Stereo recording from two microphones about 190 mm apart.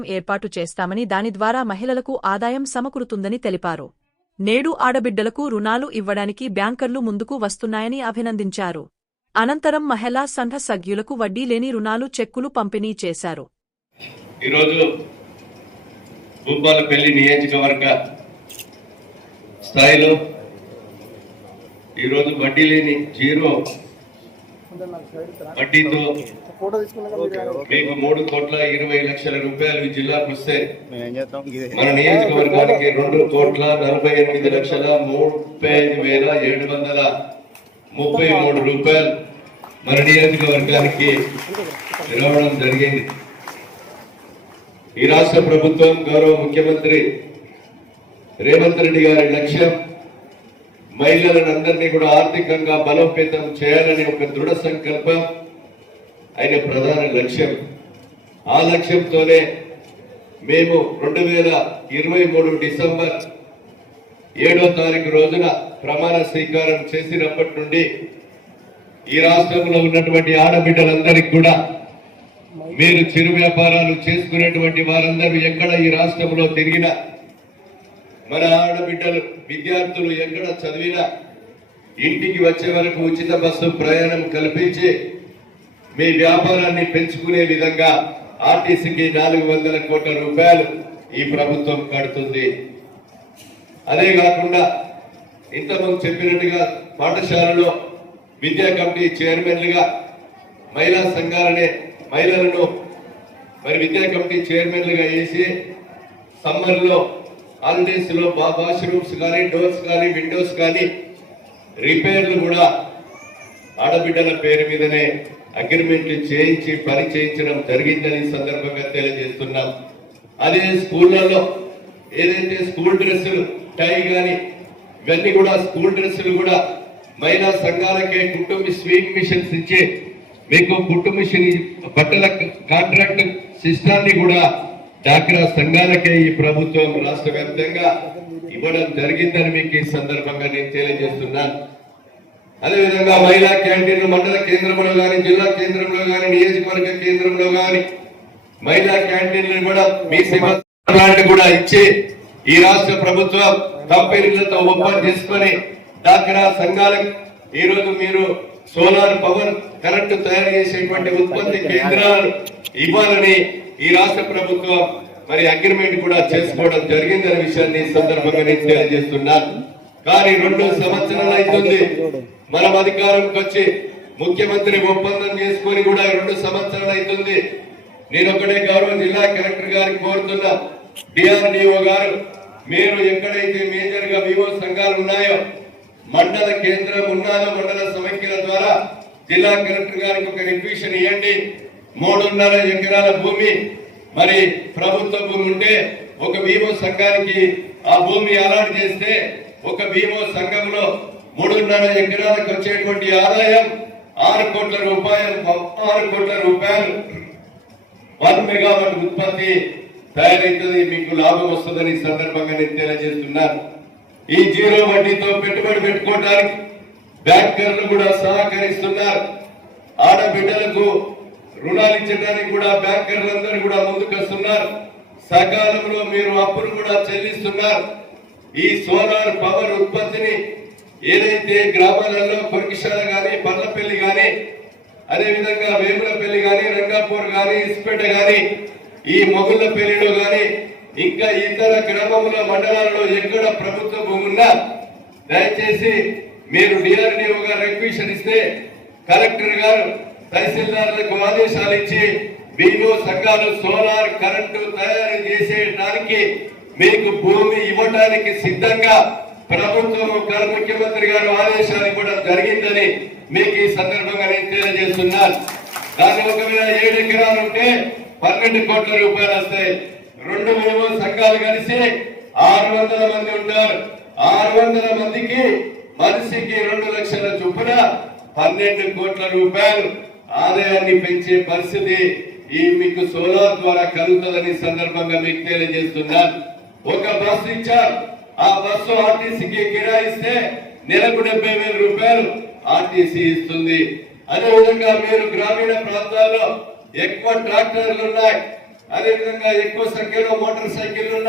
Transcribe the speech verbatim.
ఏర్పాటు చేస్తామని దాని ద్వారా మహిళలకు ఆదాయం సమకూరుతుందని తెలిపారు. నేడు ఆడబిడ్డలకు రుణాలు ఇవ్వడానికి బ్యాంకర్లు ముందుకు వస్తున్నాయని అభినందించారు. అనంతరం మహిళా సంఘ సభ్యులకు వడ్డీ లేని రుణాలు చెక్కులు పంపిణీ చేశారు. ఈరోజు భూపాలపల్లి నియోజకవర్గ స్థాయిలో ఈరోజు వడ్డీ లేని జీరో వడ్డీతో మీకు మూడు కోట్ల ఇరవై లక్షల రూపాయలు జిల్లాకు వస్తే మన నియోజకవర్గానికి రెండు కోట్ల నలభై ఎనిమిది లక్షల ముప్పై ఐదు వేల ఏడు వందల ముప్పై మూడు రూపాయలు మన నియోజకవర్గానికి రావడం జరిగింది. ఈ రాష్ట్ర ప్రభుత్వం గౌరవ ముఖ్యమంత్రి రేవంత్ రెడ్డి గారి లక్ష్యం మహిళలందరినీ కూడా ఆర్థికంగా బలోపేతం చేయాలని ఒక దృఢ సంకల్పం ఆయన ప్రధాన లక్ష్యం. ఆ లక్ష్యంతోనే మేము రెండు వేల ఇరవై మూడు డిసెంబర్ ఏడో తారీఖు రోజున ప్రమాణ స్వీకారం చేసినప్పటి నుండి ఈ రాష్ట్రంలో ఉన్నటువంటి ఆడబిడ్డలందరికీ కూడా మీరు చిరు వ్యాపారాలు చేసుకునేటువంటి వారందరూ ఎక్కడ ఈ రాష్ట్రంలో తిరిగినా, మన ఆడబిడ్డలు విద్యార్థులు ఎక్కడ చదివినా ఇంటికి వచ్చే వరకు ఉచిత బస్సు ప్రయాణం కల్పించి మీ వ్యాపారాన్ని పెంచుకునే విధంగా ఆర్టీసీకి నాలుగు వందల కోట్ల రూపాయలు ఈ ప్రభుత్వం కడుతుంది. అదే కాకుండా ఇంతకుముందు చెప్పినట్టుగా పాఠశాలలో విద్యా కమిటీ చైర్మన్లుగా మహిళా సంఘాలనే మహిళలను మరి విద్యా కమిటీ చైర్మన్లుగా వేసి సమ్మర్లో హాలిడేస్ లో వాష్రూమ్స్ కానీ డోర్స్ కానీ విండోస్ కానీ రిపేర్లు కూడా ఆడబిడ్డల పేరు మీదనే అగ్రిమెంట్లు చేయించి పని చేయించడం జరిగిందని సందర్భంగా తెలియజేస్తున్నాం. అదే స్కూళ్లలో ఏదైతే స్కూల్ డ్రెస్సులు టై కానీ ఇవన్నీ కూడా స్కూల్ డ్రెస్సులు కూడా మహిళా సంఘాలకే కుటుంబ స్వీట్ మిషన్స్ ఇచ్చి మీకు కుటుంబ మిషన్ బట్టల కాంట్రాక్ట్ సిస్టాన్ని కూడా డాక్రా సంఘాలకే ఈ ప్రభుత్వం రాష్ట్ర వ్యాప్తంగా ఇవ్వడం జరిగిందని మీకు ఈ సందర్భంగా నేను తెలియజేస్తున్నాను. అదేవిధంగా మహిళా క్యాంటీన్లు మండల కేంద్రంలో కానీ జిల్లా కేంద్రంలో కానీ నియోజకవర్గ కేంద్రంలో కానీ మహిళా క్యాంటీన్లు కూడా మీ సేవ కూడా ఇచ్చి ఈ రాష్ట్ర ప్రభుత్వం కంపెనీలతో ఒప్పందం చేసుకుని డాక్రా సంఘాలకు ఈ రోజు మీరు సోలార్ పవర్ కరెంటు తయారు చేసేటువంటి ఉత్పత్తి కేంద్రాలు ఇవ్వాలని ఈ రాష్ట్ర ప్రభుత్వం మరి అగ్రిమెంట్ కూడా చేసుకోవడం జరిగిందనే విషయాన్ని సందర్భంగా నేను తెలియజేస్తున్నాను. కానీ రెండు సంవత్సరాలు అవుతుంది మనం అధికారంకి వచ్చి, ముఖ్యమంత్రి ఒప్పందం చేసుకొని కూడా రెండు సంవత్సరాలు అవుతుంది. నేను ఒకటే గౌరవ జిల్లా కలెక్టర్ గారికి కోరుతున్నా, డిఆర్డిఓ గారు మీరు ఎక్కడైతే మేజర్ గా వివో సంఘాలు ఉన్నాయో, మండల కేంద్రం ఉన్నాయో, మండల సమైక్యల ద్వారా జిల్లా కలెక్టర్ గారికి ఒక రిక్వెషన్ ఇవ్వండి. మూడున్నర ఎకరాల భూమి మరి ప్రభుత్వ భూమి ఉంటే ఒక వివో సంఘానికి ఆ భూమి అలాట్ చేస్తే ఒక వివో సంఘంలో మూడున్నర ఎకరాలకు వచ్చేటువంటి ఆదాయం ఆరు కోట్ల రూపాయలు ఆరు కోట్ల రూపాయలు వన్ మెగావాట్ ఉత్పత్తి తయారైతుంది, మీకు లాభం వస్తుందని సందర్భంగా నేను తెలియజేస్తున్నాను. ఈ జీరో వడ్డీతో పెట్టుబడి పెట్టుకోవడానికి బ్యాంకర్లు కూడా సహకరిస్తున్నారు. ఆడబిడ్డలకు రుణాలు ఇచ్చడానికి కూడా బ్యాంకర్లందరూ కూడా ముందుకు వస్తున్నారు. సకాలంలో మీరు అప్పులు కూడా చెల్లిస్తున్నారు. ఈ సోలార్ పవర్ ఉత్పత్తిని ఏదైతే గ్రామాలలో కొరికిశాల గాని, పర్లపల్లి గాని, అదేవిధంగా వేములపల్లి గాని, రంగాపూర్ గాని, ఇస్పేట గాని, ఈ మొగుళ్లపల్లిలో గాని, ఇంకా ఇతర గ్రామముల మండలాలలో ఎక్కడ ప్రభుత్వ భూమి ఉన్నా దయచేసి మీరు డిఆర్డిఓ గారు రిక్వెషన్ ఇస్తే కలెక్టర్ గారు తహసీల్దార్లకు ఆదేశాలు ఇచ్చి వివో సంఘాలు సోలార్ కరెంటు తయారు చేసేటానికి మీకు భూమి ఇవ్వడానికి సిద్ధంగా ప్రభుత్వం ముఖ్యమంత్రి గారు ఆదేశాలు ఇవ్వడం జరిగిందని మీకు ఈ సందర్భంగా నేను తెలియజేస్తున్నాను. దాని ఒకవేళ ఏడు ఎకరాలు ఉంటే పన్నెండు కోట్ల రూపాయలు వస్తాయి. రెండు వివో సంఘాలు కలిసి ఆరు వందల మంది ఉంటారు. ఆరు వందల మందికి మనిషికి రెండు లక్షల చొప్పున పన్నెండు కోట్ల రూపాయలు ఆదాయాన్ని పెంచే పరిస్థితి ఈ మీకు సోలార్ ద్వారా కలుగుతుందని సందర్భంగా మీకు తెలియజేస్తున్నాను. ఒక బస్సు ఇచ్చారు, ఆ బస్సు ఆర్టీసీకి కిరాయిస్తే నెలకు డెబ్బై వేల రూపాయలు ఆర్టీసీ ఇస్తుంది. అదేవిధంగా మీరు గ్రామీణ ప్రాంతాల్లో ఎక్కువ ట్రాక్టర్లు ఉన్నాయి, అదేవిధంగా ఎక్కువ సంఖ్యలో మోటార్ సైకిళ్లు ఉన్నాయి.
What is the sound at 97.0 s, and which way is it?
A man's voice, 65° left (ahead or behind).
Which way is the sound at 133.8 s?
50° left (ahead or behind).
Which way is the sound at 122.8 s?
70° left (ahead or behind).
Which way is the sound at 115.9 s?
70° left (ahead or behind).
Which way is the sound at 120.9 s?
75° left (ahead or behind).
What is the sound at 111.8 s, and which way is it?
A man's voice, 65° left (ahead or behind).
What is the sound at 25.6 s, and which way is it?
A man's voice, 90° left.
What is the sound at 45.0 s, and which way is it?
A man's voice, 70° left (ahead or behind).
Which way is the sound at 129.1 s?
50° left (ahead or behind).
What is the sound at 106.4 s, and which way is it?
A man's voice, 70° left (ahead or behind).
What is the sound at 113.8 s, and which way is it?
A man's voice, 70° left (ahead or behind).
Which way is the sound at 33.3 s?
70° left (ahead or behind).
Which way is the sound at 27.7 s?
70° left (ahead or behind).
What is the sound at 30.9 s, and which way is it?
Speech, 5° left (ahead or behind).